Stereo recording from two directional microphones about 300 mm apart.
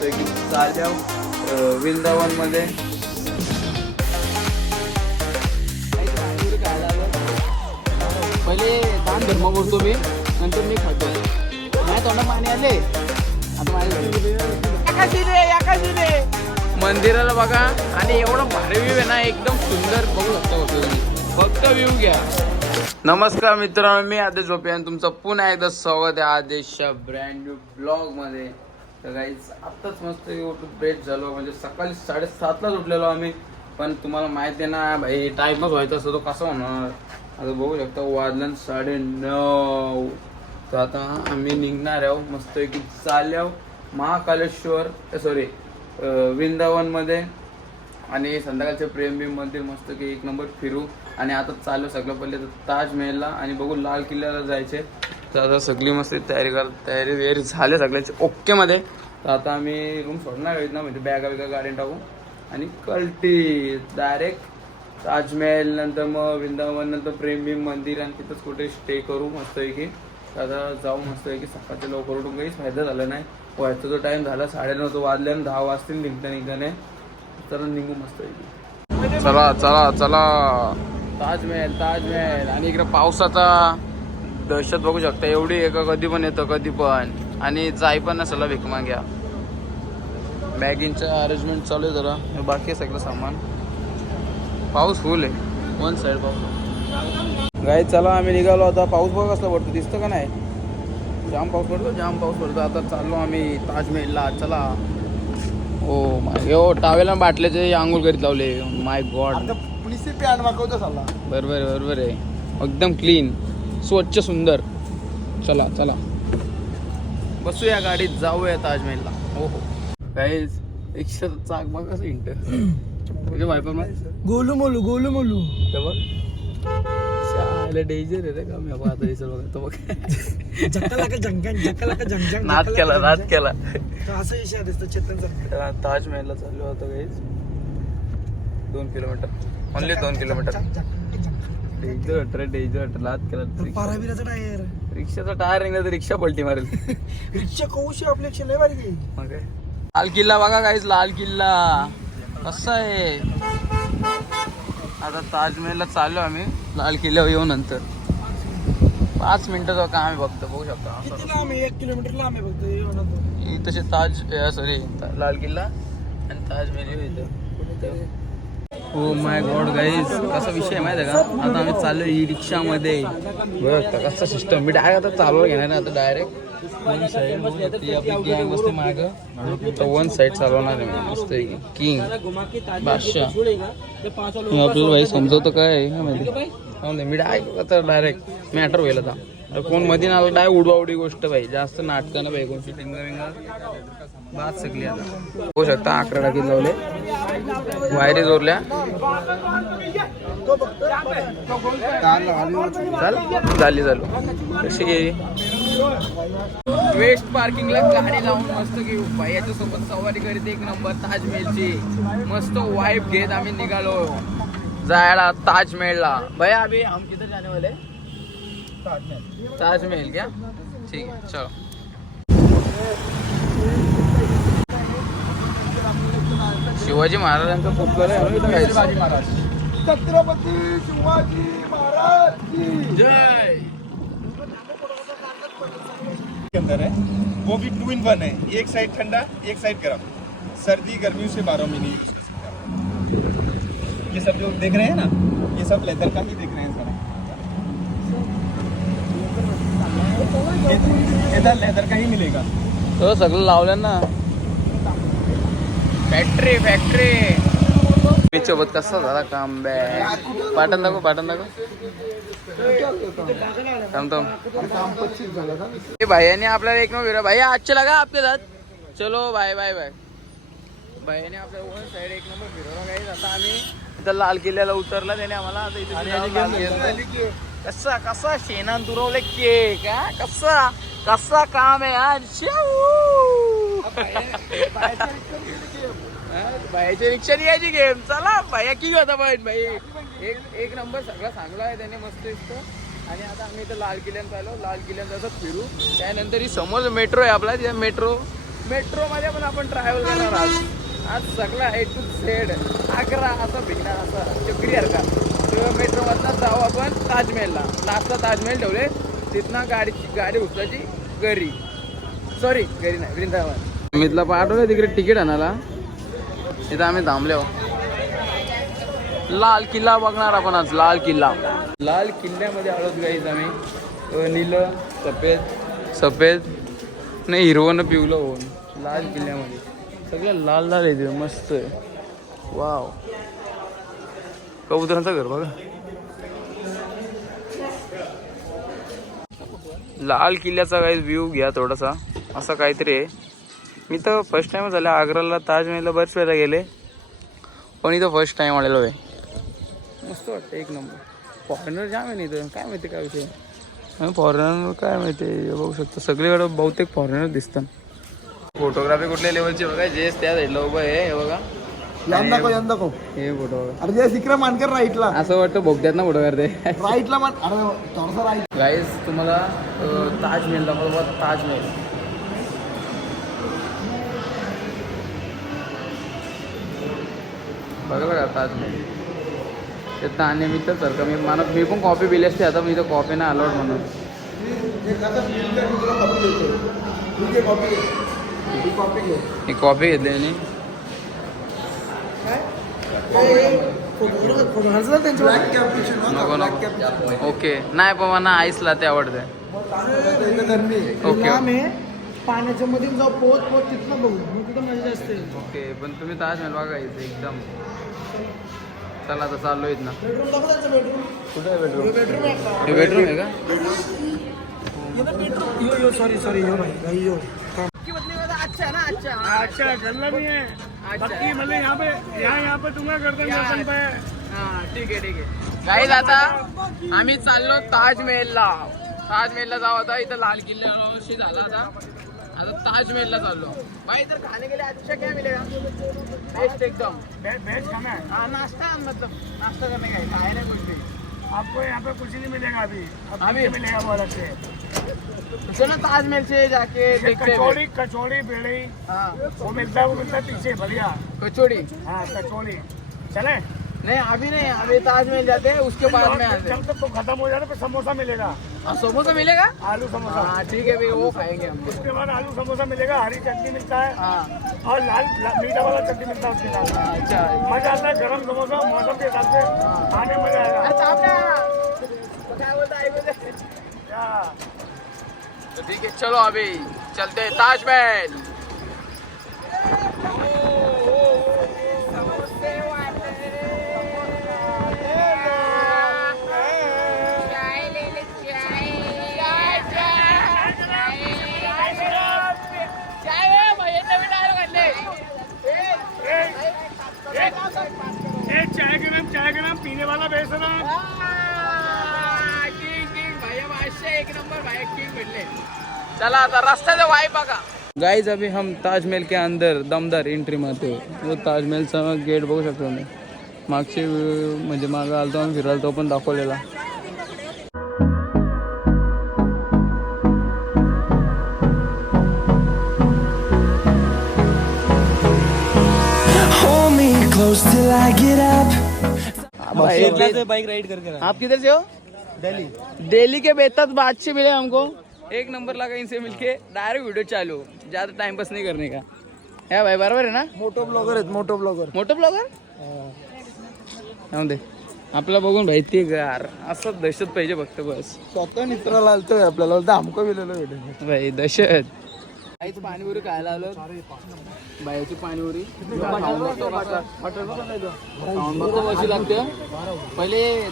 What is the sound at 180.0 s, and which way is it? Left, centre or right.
A man's voice, centre.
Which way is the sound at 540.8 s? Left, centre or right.
Centre.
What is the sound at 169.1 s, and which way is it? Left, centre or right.
A man's voice, centre.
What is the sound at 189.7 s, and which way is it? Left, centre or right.
Speech, centre.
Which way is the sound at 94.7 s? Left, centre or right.
Centre.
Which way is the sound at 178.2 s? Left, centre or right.
Centre.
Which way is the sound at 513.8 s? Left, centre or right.
Centre.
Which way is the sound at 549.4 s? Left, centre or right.
Centre.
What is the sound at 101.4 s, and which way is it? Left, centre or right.
Speech, centre.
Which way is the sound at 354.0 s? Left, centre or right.
Centre.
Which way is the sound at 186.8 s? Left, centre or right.
Centre.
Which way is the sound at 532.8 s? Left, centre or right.
Centre.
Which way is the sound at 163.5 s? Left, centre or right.
Centre.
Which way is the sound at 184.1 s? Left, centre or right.
Centre.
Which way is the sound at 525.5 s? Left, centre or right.
Centre.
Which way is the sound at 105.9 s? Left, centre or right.
Centre.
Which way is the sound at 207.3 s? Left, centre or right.
Centre.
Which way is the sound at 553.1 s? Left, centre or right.
Centre.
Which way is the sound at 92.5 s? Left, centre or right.
Centre.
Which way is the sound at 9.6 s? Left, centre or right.
Centre.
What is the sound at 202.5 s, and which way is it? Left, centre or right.
Speech, centre.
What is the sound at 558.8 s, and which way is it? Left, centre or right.
A man's voice, centre.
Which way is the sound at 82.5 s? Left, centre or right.
Right.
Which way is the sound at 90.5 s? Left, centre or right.
Centre.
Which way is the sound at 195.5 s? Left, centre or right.
Centre.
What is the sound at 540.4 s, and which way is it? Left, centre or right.
Speech, left.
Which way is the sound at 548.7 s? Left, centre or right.
Centre.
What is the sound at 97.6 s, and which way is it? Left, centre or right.
Speech, centre.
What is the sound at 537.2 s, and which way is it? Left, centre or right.
Speech, centre.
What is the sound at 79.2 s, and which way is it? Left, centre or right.
Speech, centre.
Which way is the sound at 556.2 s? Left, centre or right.
Centre.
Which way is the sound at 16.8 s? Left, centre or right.
Centre.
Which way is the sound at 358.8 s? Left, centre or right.
Centre.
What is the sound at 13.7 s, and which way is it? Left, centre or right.
Music, centre.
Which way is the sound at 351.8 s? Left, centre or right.
Centre.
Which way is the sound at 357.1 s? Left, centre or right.
Centre.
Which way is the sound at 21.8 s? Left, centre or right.
Centre.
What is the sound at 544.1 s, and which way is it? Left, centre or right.
Speech, centre.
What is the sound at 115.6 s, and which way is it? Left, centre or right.
Speech, right.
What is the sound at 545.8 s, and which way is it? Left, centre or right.
Speech, centre.